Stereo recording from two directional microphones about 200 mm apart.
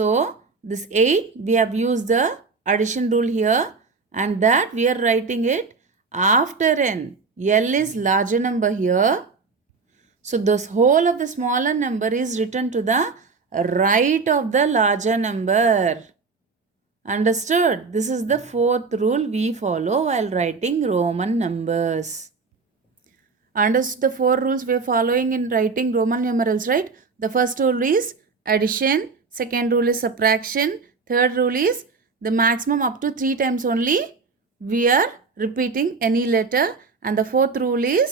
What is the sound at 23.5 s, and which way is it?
A woman's voice, 40° right (ahead or behind).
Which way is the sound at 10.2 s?
35° right (ahead or behind).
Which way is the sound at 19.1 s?
35° right (ahead or behind).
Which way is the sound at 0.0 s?
35° right (ahead or behind).